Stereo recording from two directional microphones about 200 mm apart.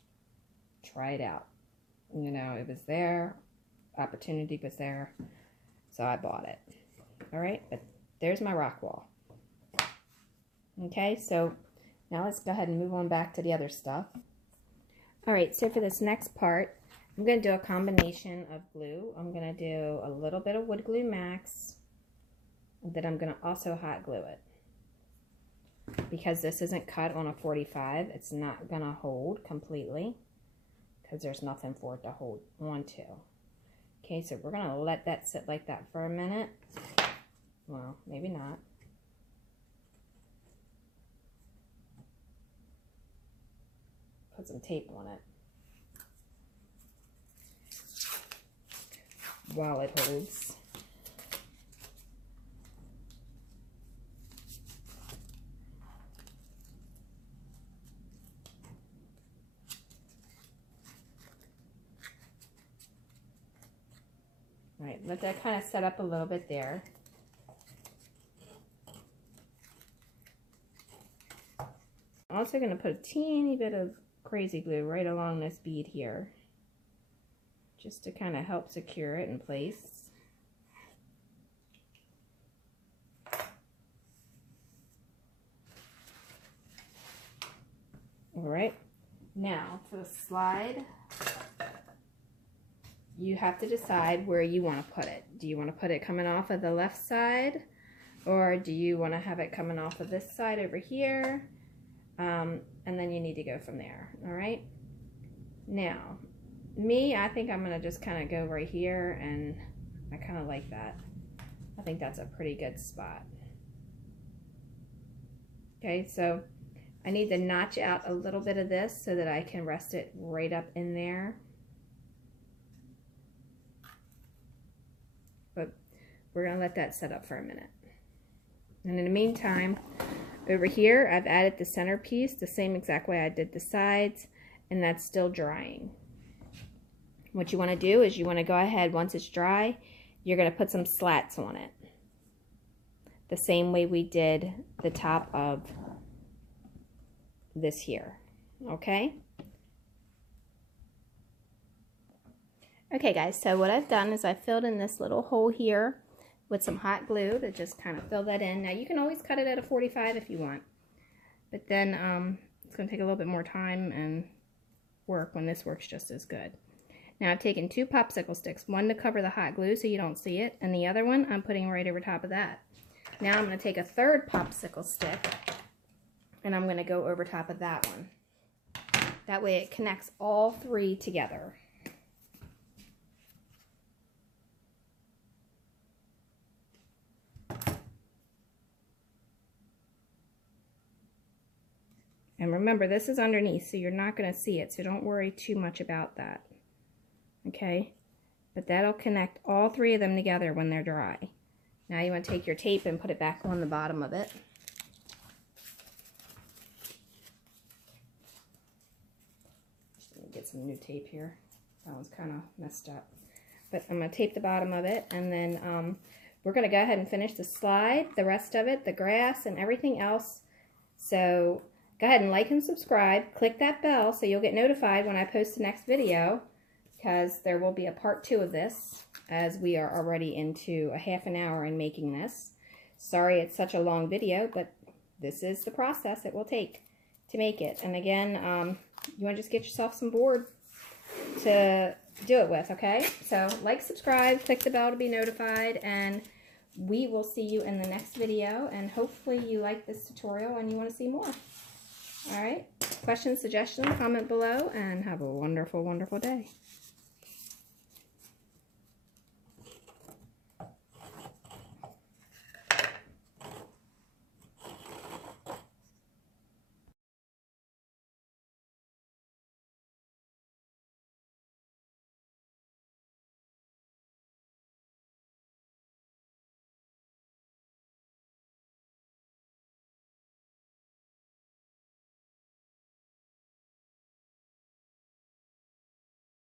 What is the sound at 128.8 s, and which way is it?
A woman's voice, 45° left (ahead or behind).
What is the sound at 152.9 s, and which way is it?
A woman's voice, 5° left (ahead or behind).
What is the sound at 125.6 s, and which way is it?
A woman's voice, 45° left (ahead or behind).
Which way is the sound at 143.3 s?
30° left (ahead or behind).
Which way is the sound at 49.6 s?
45° left (ahead or behind).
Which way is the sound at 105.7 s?
40° left (ahead or behind).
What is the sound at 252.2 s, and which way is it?
Speech, 55° left (ahead or behind).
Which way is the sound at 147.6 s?
35° left (ahead or behind).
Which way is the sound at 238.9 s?
40° left (ahead or behind).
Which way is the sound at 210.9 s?
55° left (ahead or behind).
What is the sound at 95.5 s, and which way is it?
Speech, 45° left (ahead or behind).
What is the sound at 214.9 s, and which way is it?
A woman's voice, 45° left (ahead or behind).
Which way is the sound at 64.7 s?
25° left (ahead or behind).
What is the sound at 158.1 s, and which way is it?
Speech, 35° left (ahead or behind).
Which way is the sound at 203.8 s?
10° right (ahead or behind).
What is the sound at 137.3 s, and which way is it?
Speech, 35° left (ahead or behind).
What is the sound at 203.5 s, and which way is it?
Speech, 5° left (ahead or behind).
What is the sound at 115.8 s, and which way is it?
Speech, 40° left (ahead or behind).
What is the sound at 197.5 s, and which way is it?
A woman's voice, 55° left (ahead or behind).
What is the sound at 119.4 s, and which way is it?
A woman's voice, 40° left (ahead or behind).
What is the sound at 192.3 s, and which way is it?
A woman's voice, 55° left (ahead or behind).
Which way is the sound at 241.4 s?
35° left (ahead or behind).